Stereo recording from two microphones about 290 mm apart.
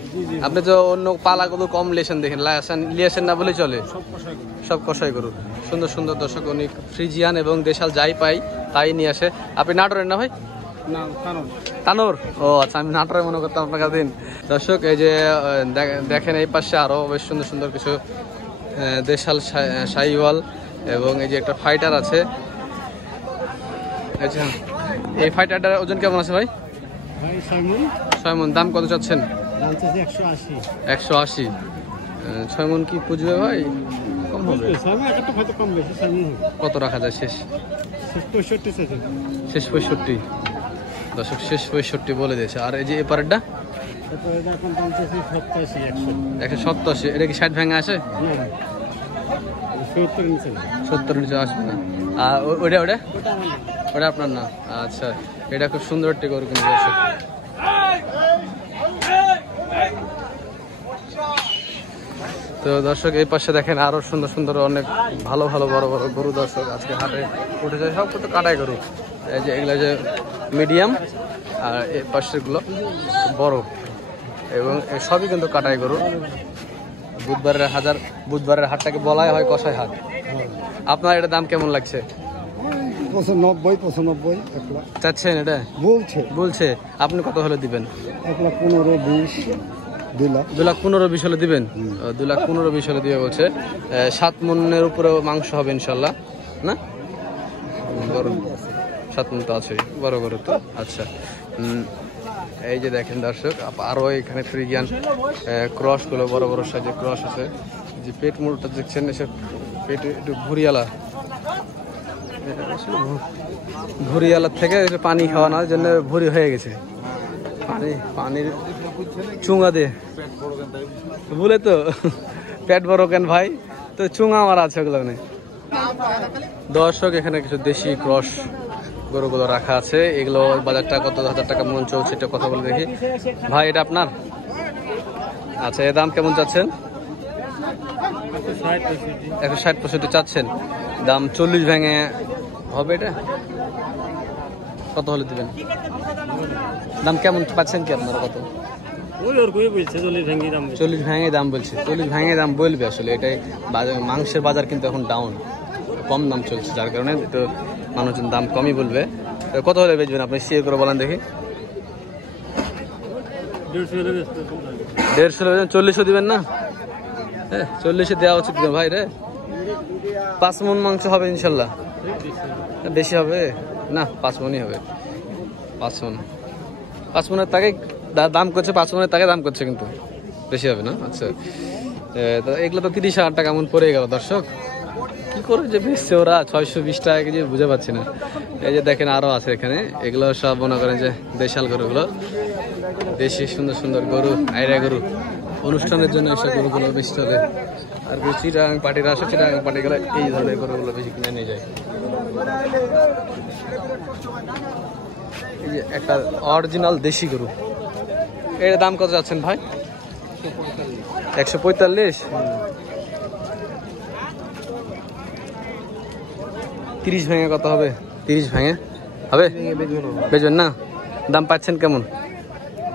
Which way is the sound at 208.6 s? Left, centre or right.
Centre.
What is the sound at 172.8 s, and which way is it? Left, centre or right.
A man's voice, centre.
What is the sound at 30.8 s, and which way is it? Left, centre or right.
Speech, centre.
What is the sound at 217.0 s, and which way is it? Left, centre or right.
A man's voice, centre.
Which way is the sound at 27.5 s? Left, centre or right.
Left.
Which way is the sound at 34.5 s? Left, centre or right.
Left.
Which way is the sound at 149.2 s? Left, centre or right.
Right.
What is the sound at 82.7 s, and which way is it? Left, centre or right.
Speech, right.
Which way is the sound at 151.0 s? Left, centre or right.
Centre.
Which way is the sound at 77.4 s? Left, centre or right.
Centre.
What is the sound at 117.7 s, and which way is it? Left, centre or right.
Speech, centre.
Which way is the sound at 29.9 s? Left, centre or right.
Left.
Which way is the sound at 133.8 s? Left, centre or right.
Centre.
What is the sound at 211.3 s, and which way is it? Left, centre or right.
A man's voice, centre.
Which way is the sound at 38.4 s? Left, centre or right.
Left.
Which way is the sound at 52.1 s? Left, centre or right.
Centre.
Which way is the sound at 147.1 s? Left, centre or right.
Centre.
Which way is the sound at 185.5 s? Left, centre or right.
Centre.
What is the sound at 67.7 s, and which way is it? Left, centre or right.
A man's voice, centre.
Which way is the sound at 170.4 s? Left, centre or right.
Centre.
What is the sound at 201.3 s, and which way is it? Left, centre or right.
A man's voice, centre.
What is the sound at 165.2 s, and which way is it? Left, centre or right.
A man's voice, centre.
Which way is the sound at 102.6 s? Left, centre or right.
Centre.